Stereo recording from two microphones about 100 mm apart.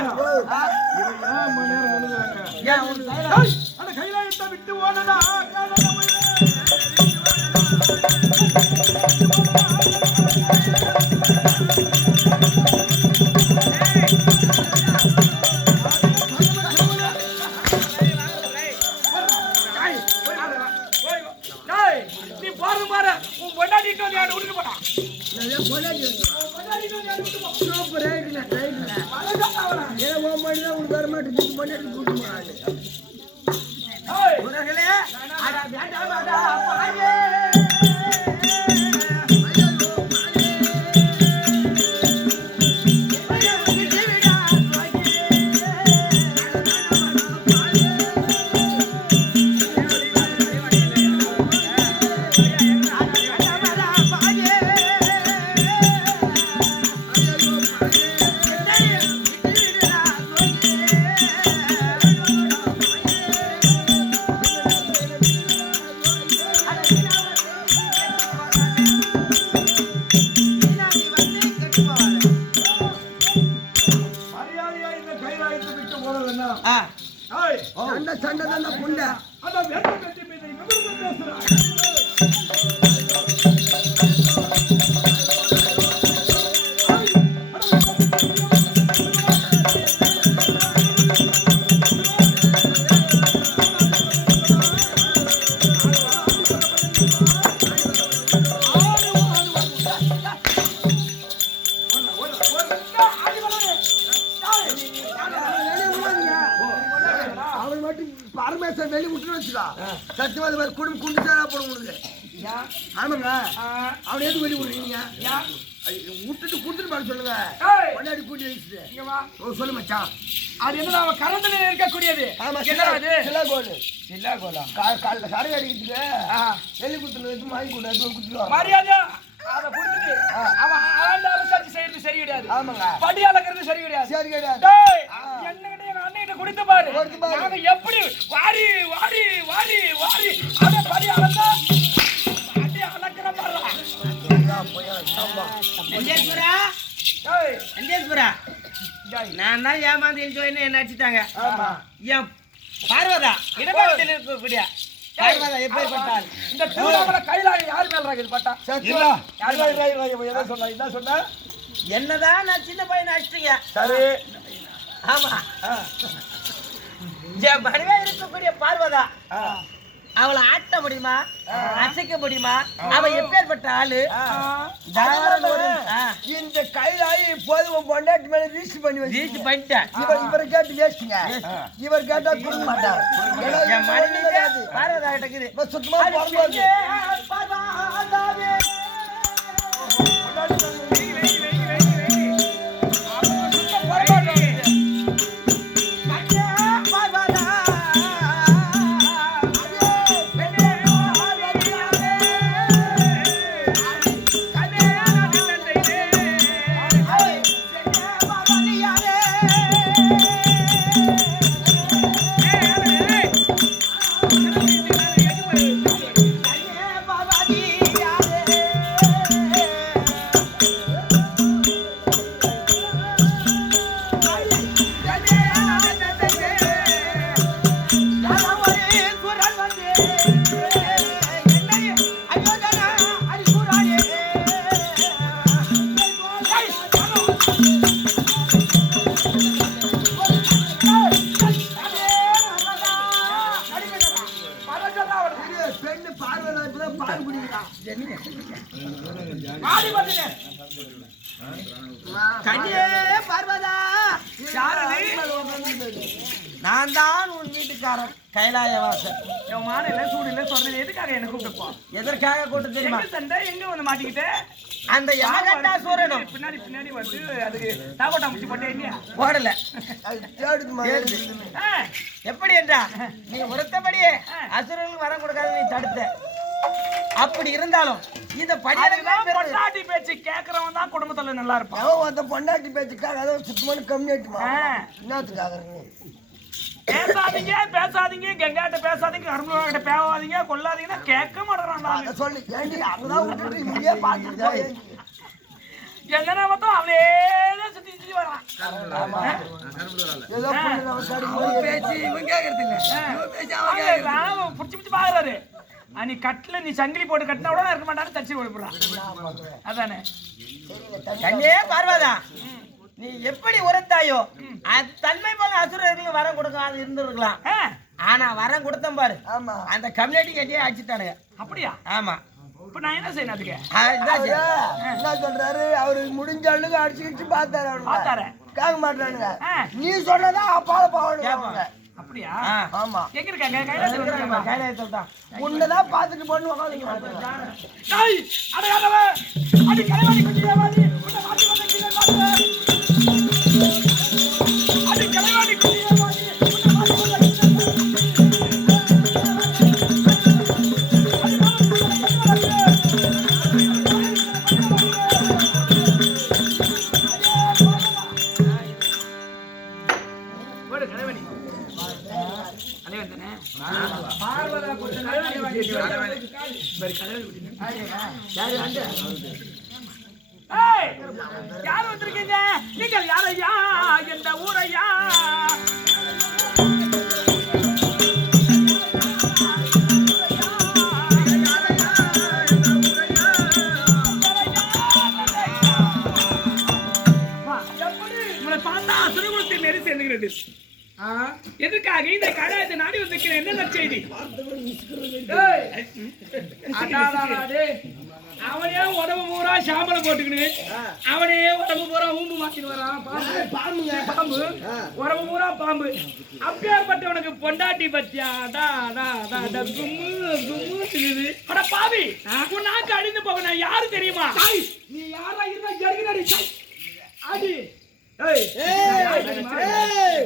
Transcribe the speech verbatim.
கைலாயத்தை விட்டு ஓடனா நீ பாரு பாரு உன் பொண்டாட்டிட்டு வந்து யாரு விட்டு போனா சூப்பர் ரைட்ல ரைட்ல ஏ ஓ மடில உன் பேர் மாட்டி தூக்கு பண்ணி கூட்டி போறாங்க ஏய் ஒரேகளே அட வேண்டாடா பாயே சண்டை சண்டை தான புண்ட அத வெட்ட வெட்டி மீது நிமிர்ந்து பேசுறாங்க பரமேஸ்வரன் வெளியே விட்டுன்னு வச்சுக்கா சத்தியவாத மாதிரி குடும்பம் குண்டிச்சாரா போட முடியுது ஆமாங்க அவனை எதுக்கு வெளியே விடுறீங்க விட்டுட்டு கொடுத்துட்டு பாரு சொல்லுங்க கொண்டாடி கூட்டி வச்சுட்டு சொல்லு மச்சான் அது என்ன அவன் கரத்துல இருக்கக்கூடியது கரை அடிக்கிறதுக்கு வெளியே குடுத்து வாங்கி கொண்டு மரியாதை அதை கொடுத்துட்டு அவன் ஆண்டாரு சர்ச்சை செய்யறது சரி கிடையாது ஆமாங்க படி அளக்கிறது சரி கிடையாது சரி கிடையாது என்னகிட்ட எங்க அண்ணன் குடித்து பாரு நாங்க எப்படி வாரி வாரி வாரி வாரி அத படி அளந்தா படி அளக்கிற பாரு அந்தேஸ்வரா ஏய் அந்தேஸ்வரா நான் தான் ஏமாந்து இழுச்சோன்னு என்ன அடிச்சிட்டாங்க ஆமா ஏன் பார்வதா இடபாகத்தில் இருக்கக்கூடிய பார்வதா எப்படி பட்டால் இந்த திருவண்ணாமலை கைலாய யார் மேல ராகில் பட்டா இல்ல யார் மேல ராகில் ஏதோ சொன்னா என்ன சொன்னா என்னதான் நான் சின்ன பையன் அடிச்சிட்டீங்க சரி ஆமா ஜே படவே இருக்கக்கூடிய பார்வதா அவளை ஆட்ட முடியுமா அசைக்க முடியுமா அவ எப்பேற்பட்ட ஆளு இந்த கைலாயி இப்போது உன் பொண்டாட்டி மேல வீசி பண்ணி வீசி பண்ணிட்டேன் இவர் இவரை கேட்டு வேஸ்ட்டுங்க இவர் கேட்டா கொடுக்க மாட்டார் பார்வதா கிட்ட சுத்தமா நான் தான் உன் வீட்டுக்காரன் கைலாயவாசன். என் மாநில சூடில சொன்னது எதுக்காக என்ன கூப்பிட்டுப்போ? எதற்காக கூப்பிட்டு தெரியுமா? சண்டை எங்க வந்து மாட்டிக்கிட்டேன் அந்த யமகண்டாசுரனும் பின்னாடி பின்னாடி வந்து அதுக்கு தாகோட்டா முச்சி போட்டே இல்லையா போடல. எப்படி என்றா நீ உரத்தபடியே அசுரனுக்கு வரம் கொடுக்காத நீ தடுத்த. அப்படி இருந்தாலும் இந்த பொண்டாட்டி பேச்சு கேட்கறவன் தான் குடும்பத்துல நல்லா இருப்பான். அந்த பொண்டாட்டி பேச்சுக்காக அதை சுத்தமான கம்மியாட்டுமா என்னத்துக்காக பேசாதீங்க பேசாதீங்க கங்காட்ட பேசாதீங்க கரும்புகிட்ட பேவாதீங்க கொல்லாதீங்கன்னா கேட்க மாட்டேறான் சொல்லி எங்கன்னா மட்டும் அவளேதான் சுத்தி சுத்தி வரான். புடிச்சு புடிச்சு பாக்குறாரு. நீ கட்டில நீ சங்கிலி போட்டு கட்டினா கூட இருக்க மாட்டான்னு தச்சு ஓடிப்புறான். அதானே கண்ணே பார்வாதா நீ எப்படி உரைத்தாயோ அது தன்மை போல அசுரர்களுக்கு வரம் கொடுக்காது இருந்திருக்கலாம். ஆனா வரம் கொடுத்தேன் பாரு அந்த கம்யூனிட்டி கட்டியே அடிச்சுட்டானுங்க. அப்படியா? ஆமா. இப்ப நான் என்ன செய்யணும் அதுக்கு? என்ன சொல்றாரு அவருக்கு முடிஞ்ச அளவுக்கு அடிச்சுக்கிட்டு பார்த்தாரு. அவரு பார்த்தாரு கேட்க மாட்டானுங்க. நீ சொன்னதா அப்பால பாவனுங்க. அப்படியா? ஆமா. எங்க இருக்காங்க? கைலாயத்துல கைலாயத்துல தான். உன்னதான் பாத்துட்டு போன்னு உட்கார்ந்து டேய் அடயாதவே அடி கலைவாடி குட்டியாவாதி உன்னை மாட்டி வந்து கீழே பாத்து அடி கலைவாடி குட்டியாவாதி உன்னை மாட்டி வந்து ஓடு கலைவாடி அலே வந்தனே பார்வதா குட்டி கலைவாடி பரி கலைவாடி குட்டி யாரு அங்க ஏய் யார் வந்திருக்கீங்க? நீங்கள் யாரையா? எந்த ஊரையா? உங்களை பார்த்தா அசுரகுலத்தை நெறி சேர்ந்துகிறது. எதுக்காக இந்த கடாயத்தை நாடி வந்திருக்கிறேன்? என்ன செய்தி? அவனே உடம்பு பூரா சாம்பலை போட்டுக்கின்னு அவனே உடம்பு பூரா ஊம்பு மாத்தின்னு வரான். பாம்புங்க பாம்பு உடம்பு பூரா பாம்பு. அப்பேற்பட்டவனுக்கு பொண்டாட்டி பத்தியா கும்மு கும்மு திங்குது. அட பாவி உன் நாக்கு அழிந்து போக நான் யாரு தெரியுமா? நீ யாரா இருந்தா ஜெருகினாடி அடி. ஏய்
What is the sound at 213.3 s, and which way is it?
Music, 35° left (ahead or behind).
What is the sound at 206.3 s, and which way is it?
Music, 35° left (ahead or behind).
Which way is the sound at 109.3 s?
20° left (ahead or behind).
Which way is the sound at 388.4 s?
35° left (ahead or behind).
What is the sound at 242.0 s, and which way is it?
Music, 40° left (ahead or behind).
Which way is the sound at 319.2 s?
40° left (ahead or behind).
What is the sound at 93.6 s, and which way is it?
Music, 45° left (ahead or behind).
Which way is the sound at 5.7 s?
35° left (ahead or behind).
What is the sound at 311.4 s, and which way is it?
Speech, 20° left (ahead or behind).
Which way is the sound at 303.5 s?
10° left (ahead or behind).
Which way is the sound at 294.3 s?
20° left (ahead or behind).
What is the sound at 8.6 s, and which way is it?
Bell, 35° left (ahead or behind).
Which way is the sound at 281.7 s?
35° left (ahead or behind).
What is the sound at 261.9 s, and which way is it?
A man's voice, 55° left (ahead or behind).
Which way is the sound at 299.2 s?
Centre (ahead or behind).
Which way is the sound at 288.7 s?
10° right (ahead or behind).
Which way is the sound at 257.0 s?
25° left (ahead or behind).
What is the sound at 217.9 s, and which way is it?
Music, 25° left (ahead or behind).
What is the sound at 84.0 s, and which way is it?
Music, 30° left (ahead or behind).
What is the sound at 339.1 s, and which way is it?
Speech, 20° right (ahead or behind).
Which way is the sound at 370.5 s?
20° left (ahead or behind).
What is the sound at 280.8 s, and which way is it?
Speech, centre (ahead or behind).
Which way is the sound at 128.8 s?
60° right (ahead or behind).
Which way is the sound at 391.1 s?
5° right (ahead or behind).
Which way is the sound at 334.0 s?
15° left (ahead or behind).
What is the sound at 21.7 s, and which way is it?
Rattle, centre (ahead or behind).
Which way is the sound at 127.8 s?
35° left (ahead or behind).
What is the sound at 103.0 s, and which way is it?
Music, 25° left (ahead or behind).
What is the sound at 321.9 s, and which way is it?
A woman's voice, 15° left (ahead or behind).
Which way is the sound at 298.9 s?
15° left (ahead or behind).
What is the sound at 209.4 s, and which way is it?
Music, 35° left (ahead or behind).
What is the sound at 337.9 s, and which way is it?
Speech, centre (ahead or behind).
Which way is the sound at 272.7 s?
10° left (ahead or behind).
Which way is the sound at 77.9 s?
10° left (ahead or behind).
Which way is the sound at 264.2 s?
5° left (ahead or behind).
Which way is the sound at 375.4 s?
40° left (ahead or behind).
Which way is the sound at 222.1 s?
45° left (ahead or behind).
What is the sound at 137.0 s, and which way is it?
Speech, 30° left (ahead or behind).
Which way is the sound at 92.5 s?
55° left (ahead or behind).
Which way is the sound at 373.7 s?
25° left (ahead or behind).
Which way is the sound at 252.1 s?
45° left (ahead or behind).